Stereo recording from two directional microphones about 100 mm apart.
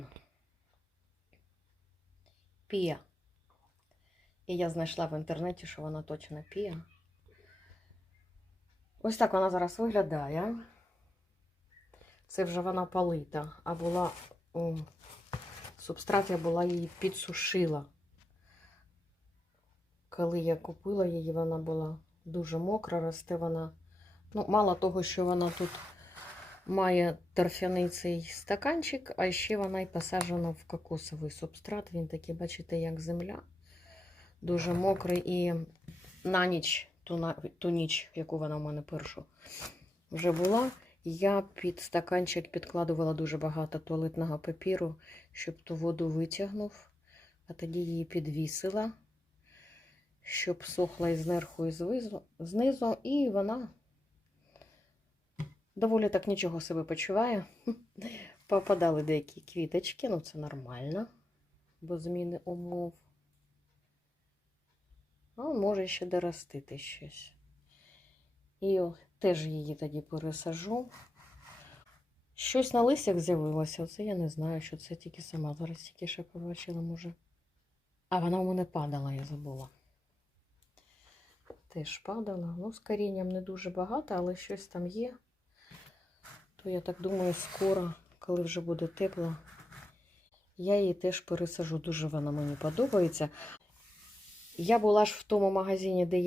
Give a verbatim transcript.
Пія. І я знайшла в інтернеті, що вона точно пія. Ось так вона зараз виглядає. Це вже вона полита, а була о, субстрат, я була її підсушила. Коли я купила її, вона була дуже мокра, росте вона. Ну, мало того, що вона тут має торфяний цей стаканчик, а ще вона й посаджена в кокосовий субстрат. Він такий, бачите, як земля. Дуже мокрий. І на ніч, ту, на, ту ніч, яку вона в мене першу вже була, я під стаканчик підкладувала дуже багато туалетного папіру, щоб ту воду витягнув. А тоді її підвісила, щоб сохла і зверху, і знизу. І вона доволі так нічого себе почуває. Попадали деякі квіточки, ну це нормально, бо зміни умов. А може ще доростити щось. І теж її тоді пересажу. Щось на листях з'явилося, оце я не знаю, що це, тільки сама зараз тільки ще побачила, може. А вона у мене падала, я забула. Теж падала. Ну, з корінням не дуже багато, але щось там є. То я так думаю, скоро, коли вже буде тепло, я її теж пересажу. Дуже вона мені подобається. Я була ж в тому магазині, де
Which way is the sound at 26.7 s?
15° left (ahead or behind).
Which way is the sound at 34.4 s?
25° left (ahead or behind).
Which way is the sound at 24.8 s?
35° left (ahead or behind).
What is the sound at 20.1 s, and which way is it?
Speech, 25° left (ahead or behind).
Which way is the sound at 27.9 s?
20° left (ahead or behind).